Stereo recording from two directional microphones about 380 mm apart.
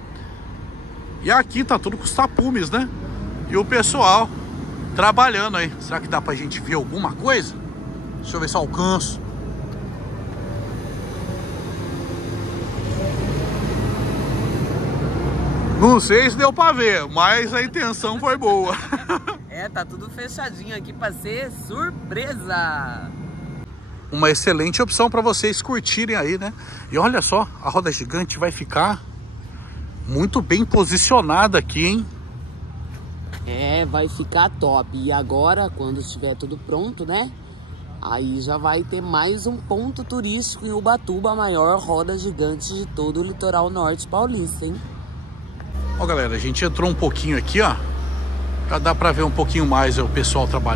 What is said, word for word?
E aqui tá tudo com os tapumes, né? E o pessoal trabalhando aí. Será que dá pra gente ver alguma coisa? Deixa eu ver se eu alcanço. Não sei se deu pra ver, mas a intenção foi boa. É, tá tudo fechadinho aqui pra ser surpresa. Uma excelente opção para vocês curtirem aí, né? E olha só, a roda gigante vai ficar muito bem posicionada aqui, hein? É, vai ficar top. E agora, quando estiver tudo pronto, né? Aí já vai ter mais um ponto turístico em Ubatuba, a maior roda gigante de todo o litoral norte paulista, hein? Ó, galera, a gente entrou um pouquinho aqui, ó. Já dá pra ver um pouquinho mais o pessoal trabalhando.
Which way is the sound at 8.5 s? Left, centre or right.
Centre.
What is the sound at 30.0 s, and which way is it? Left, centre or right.
Speech, centre.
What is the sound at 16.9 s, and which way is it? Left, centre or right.
Speech, centre.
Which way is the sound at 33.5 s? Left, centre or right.
Centre.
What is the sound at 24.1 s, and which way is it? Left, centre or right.
Speech, centre.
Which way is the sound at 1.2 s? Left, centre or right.
Centre.